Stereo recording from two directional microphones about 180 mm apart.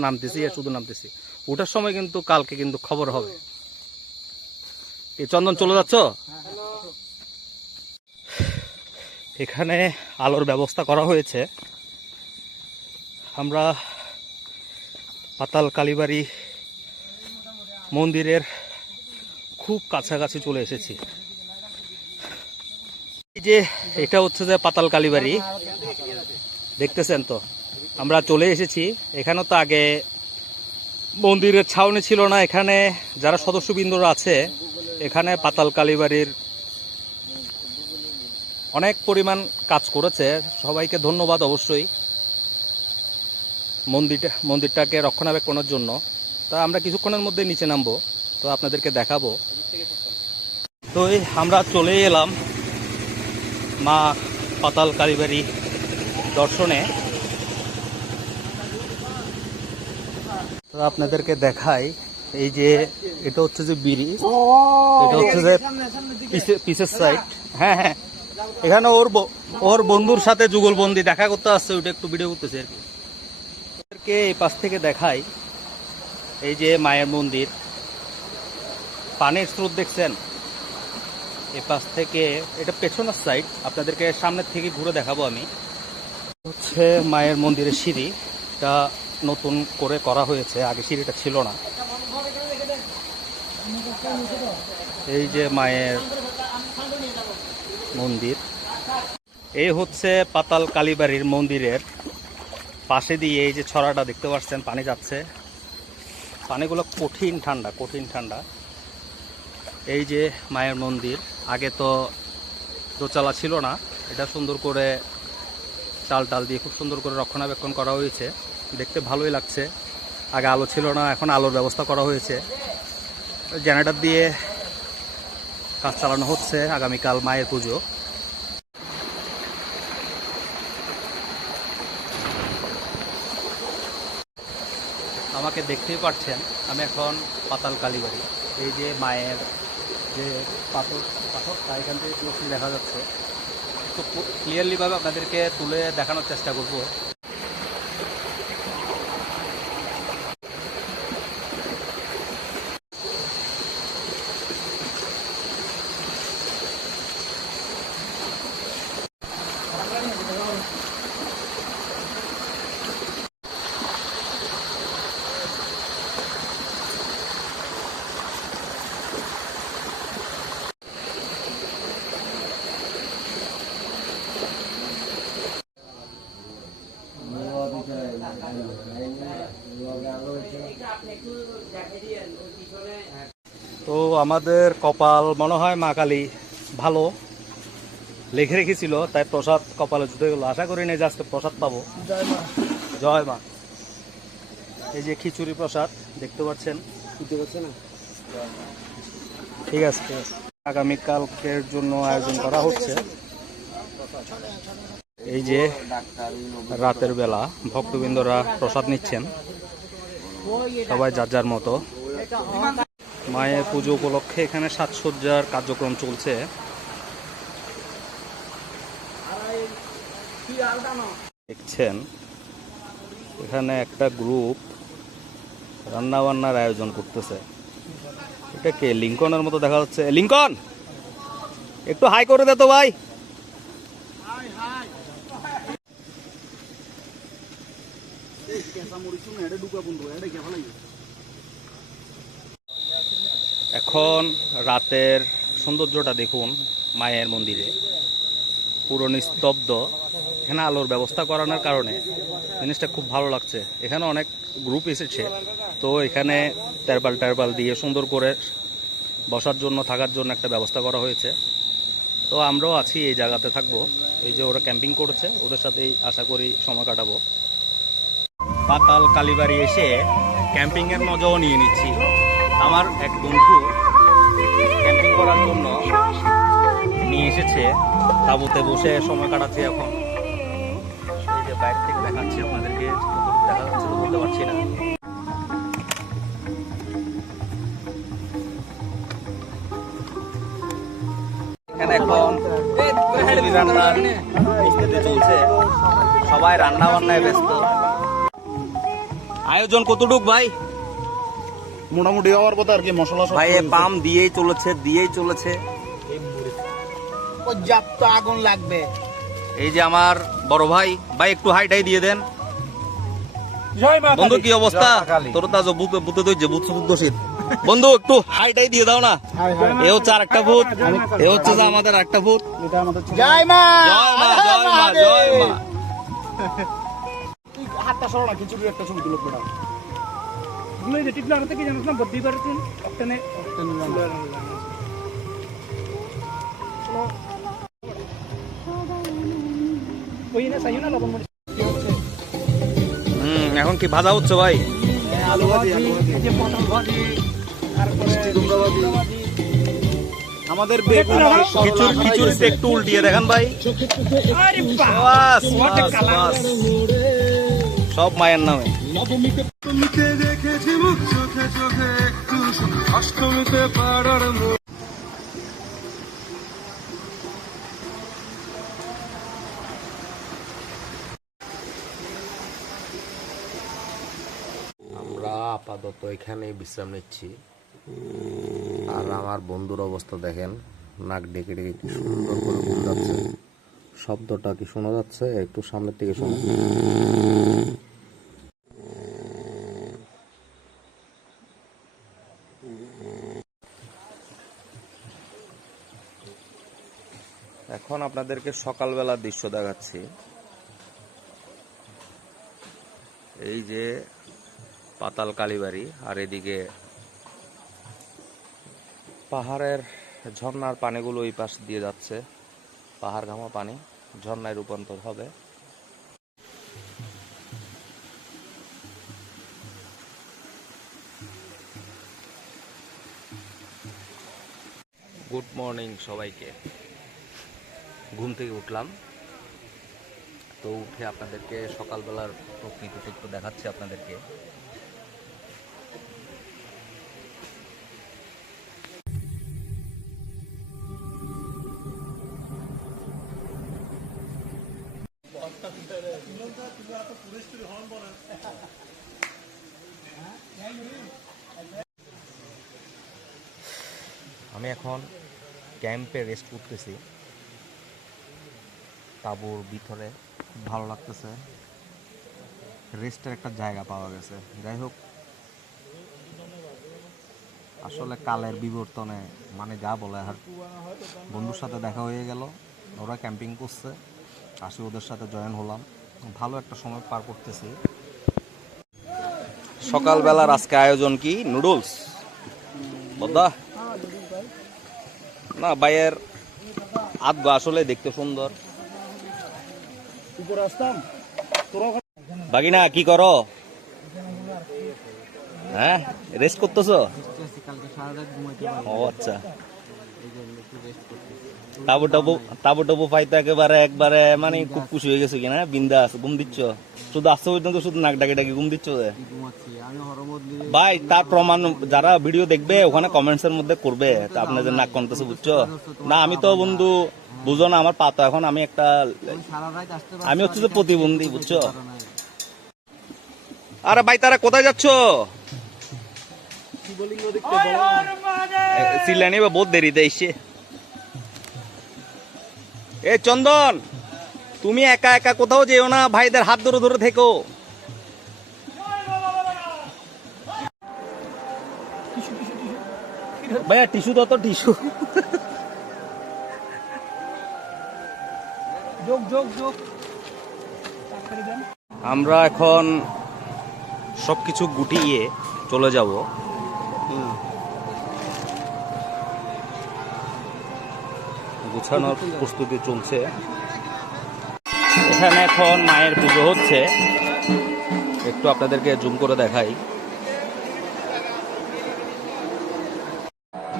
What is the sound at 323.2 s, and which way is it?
Speech, 10° left (ahead or behind).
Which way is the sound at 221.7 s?
Centre (ahead or behind).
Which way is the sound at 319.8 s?
40° right (ahead or behind).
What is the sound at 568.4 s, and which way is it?
Speech, 10° right (ahead or behind).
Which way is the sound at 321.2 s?
55° right (ahead or behind).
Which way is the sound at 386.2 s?
30° right (ahead or behind).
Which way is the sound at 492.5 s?
40° right (ahead or behind).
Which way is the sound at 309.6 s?
5° right (ahead or behind).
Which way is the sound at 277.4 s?
45° left (ahead or behind).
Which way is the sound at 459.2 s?
Centre (ahead or behind).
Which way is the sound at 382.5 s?
20° right (ahead or behind).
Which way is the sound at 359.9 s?
15° left (ahead or behind).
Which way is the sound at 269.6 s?
40° left (ahead or behind).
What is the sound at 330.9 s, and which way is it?
Speech, 55° left (ahead or behind).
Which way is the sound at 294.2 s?
50° right (ahead or behind).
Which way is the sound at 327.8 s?
35° right (ahead or behind).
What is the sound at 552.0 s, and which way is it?
Speech, centre (ahead or behind).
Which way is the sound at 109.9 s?
Centre (ahead or behind).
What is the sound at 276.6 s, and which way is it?
Music, 25° left (ahead or behind).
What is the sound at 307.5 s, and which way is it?
Speech, 50° right (ahead or behind).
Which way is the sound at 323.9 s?
40° right (ahead or behind).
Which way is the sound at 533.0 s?
Centre (ahead or behind).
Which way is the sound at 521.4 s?
50° right (ahead or behind).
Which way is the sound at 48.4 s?
5° right (ahead or behind).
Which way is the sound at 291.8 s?
10° left (ahead or behind).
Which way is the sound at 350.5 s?
30° right (ahead or behind).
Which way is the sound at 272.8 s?
5° left (ahead or behind).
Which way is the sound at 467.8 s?
Centre (ahead or behind).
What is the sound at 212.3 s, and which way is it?
Speech, 50° left (ahead or behind).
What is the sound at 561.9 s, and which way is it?
Speech, 10° left (ahead or behind).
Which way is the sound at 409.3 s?
5° right (ahead or behind).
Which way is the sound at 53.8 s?
Centre (ahead or behind).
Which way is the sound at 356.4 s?
20° left (ahead or behind).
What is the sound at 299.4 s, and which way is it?
A man's voice, 35° right (ahead or behind).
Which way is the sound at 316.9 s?
25° right (ahead or behind).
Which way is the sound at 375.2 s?
5° right (ahead or behind).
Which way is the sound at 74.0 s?
10° left (ahead or behind).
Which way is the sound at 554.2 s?
Centre (ahead or behind).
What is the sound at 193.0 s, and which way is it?
Speech, centre (ahead or behind).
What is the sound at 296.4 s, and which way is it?
Speech, 10° left (ahead or behind).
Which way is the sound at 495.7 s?
40° right (ahead or behind).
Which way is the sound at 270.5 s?
Centre (ahead or behind).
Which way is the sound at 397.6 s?
10° right (ahead or behind).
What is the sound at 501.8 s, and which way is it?
A man's voice, 40° right (ahead or behind).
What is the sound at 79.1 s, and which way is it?
Speech, 5° left (ahead or behind).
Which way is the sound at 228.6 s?
Centre (ahead or behind).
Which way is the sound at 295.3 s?
55° right (ahead or behind).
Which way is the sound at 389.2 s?
25° right (ahead or behind).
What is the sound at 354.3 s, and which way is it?
Speech, 45° right (ahead or behind).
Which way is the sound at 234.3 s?
5° right (ahead or behind).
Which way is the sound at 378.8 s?
15° right (ahead or behind).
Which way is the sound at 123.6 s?
10° right (ahead or behind).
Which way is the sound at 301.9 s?
60° right (ahead or behind).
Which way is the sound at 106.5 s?
Centre (ahead or behind).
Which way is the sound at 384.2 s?
15° right (ahead or behind).